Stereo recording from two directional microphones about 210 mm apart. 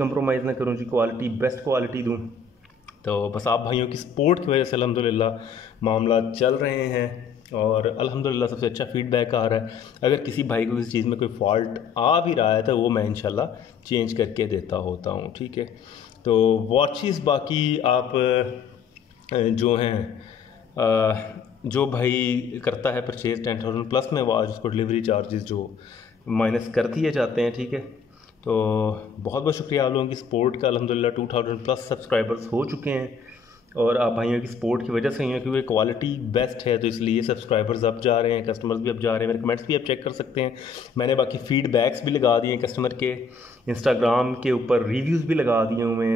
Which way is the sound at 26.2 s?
5° left (ahead or behind).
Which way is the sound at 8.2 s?
15° left (ahead or behind).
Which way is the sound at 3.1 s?
10° left (ahead or behind).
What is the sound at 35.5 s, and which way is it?
A man's voice, 10° left (ahead or behind).